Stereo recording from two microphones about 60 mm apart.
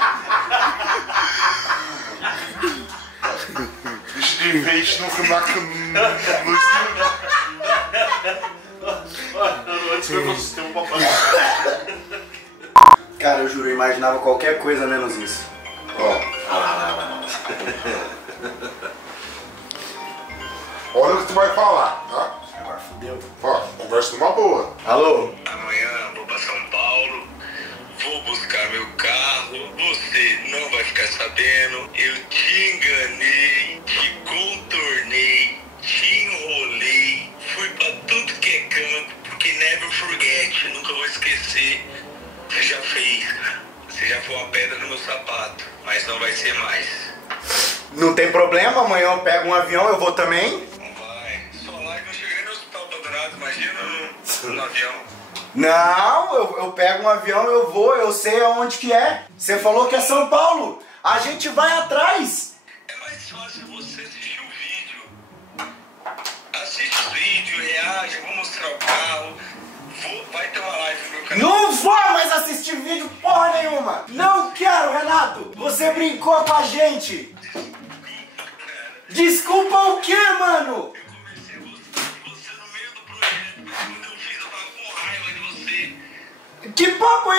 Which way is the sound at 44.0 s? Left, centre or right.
Centre.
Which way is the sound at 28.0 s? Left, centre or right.
Left.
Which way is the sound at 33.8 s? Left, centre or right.
Left.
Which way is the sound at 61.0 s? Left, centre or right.
Centre.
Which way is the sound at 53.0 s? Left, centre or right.
Centre.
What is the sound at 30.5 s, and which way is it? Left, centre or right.
Radio, left.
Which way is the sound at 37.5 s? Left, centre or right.
Centre.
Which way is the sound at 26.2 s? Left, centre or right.
Left.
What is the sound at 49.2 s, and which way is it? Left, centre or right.
A man's voice, left.